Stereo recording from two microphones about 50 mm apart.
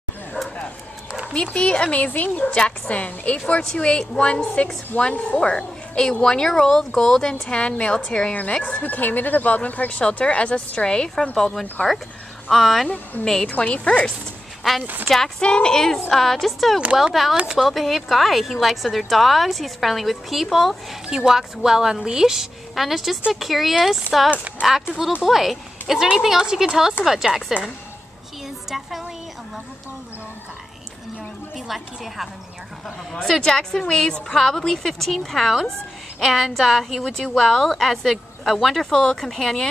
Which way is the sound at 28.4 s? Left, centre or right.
Centre.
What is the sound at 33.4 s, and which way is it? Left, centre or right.
A woman's voice, centre.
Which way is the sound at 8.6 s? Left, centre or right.
Left.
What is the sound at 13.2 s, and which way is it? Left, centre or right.
A woman's voice, centre.